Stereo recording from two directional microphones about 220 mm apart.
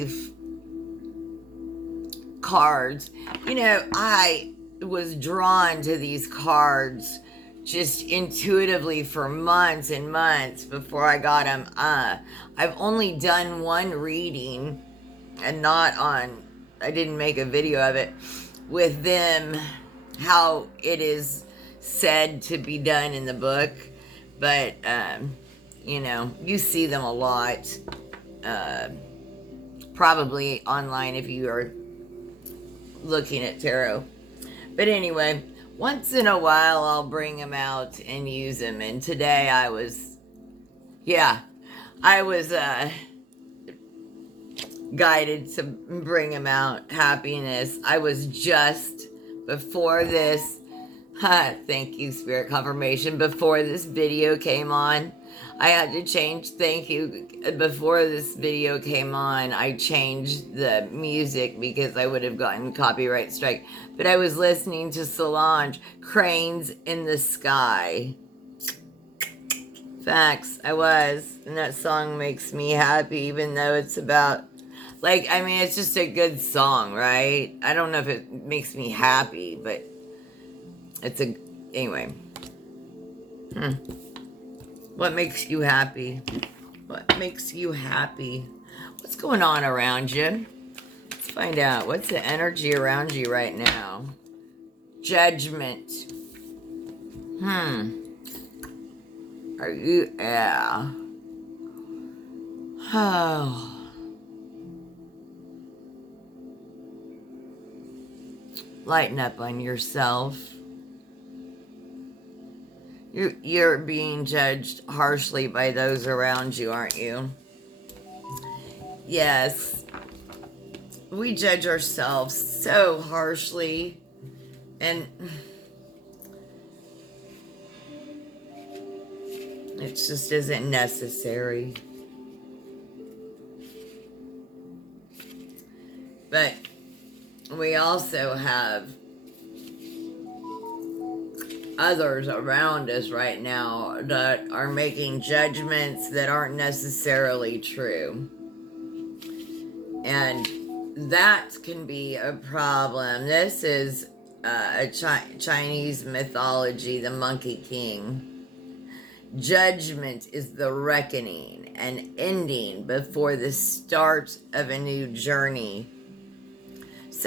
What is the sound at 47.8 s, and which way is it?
Speech, 10° left (ahead or behind).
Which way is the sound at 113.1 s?
15° left (ahead or behind).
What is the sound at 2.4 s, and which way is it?
Speech, 10° left (ahead or behind).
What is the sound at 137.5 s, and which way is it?
Speech, 20° left (ahead or behind).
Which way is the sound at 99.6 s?
15° left (ahead or behind).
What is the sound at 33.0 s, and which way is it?
Speech, 10° left (ahead or behind).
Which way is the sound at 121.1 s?
15° left (ahead or behind).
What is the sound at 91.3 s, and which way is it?
Speech, 10° left (ahead or behind).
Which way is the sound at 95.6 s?
15° left (ahead or behind).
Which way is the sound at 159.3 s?
15° left (ahead or behind).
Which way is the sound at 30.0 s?
10° left (ahead or behind).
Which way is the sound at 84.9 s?
10° left (ahead or behind).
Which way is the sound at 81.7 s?
10° left (ahead or behind).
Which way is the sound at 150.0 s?
15° left (ahead or behind).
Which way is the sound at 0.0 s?
10° left (ahead or behind).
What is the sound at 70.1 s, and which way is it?
Speech, 10° left (ahead or behind).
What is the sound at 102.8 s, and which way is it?
Speech, 15° left (ahead or behind).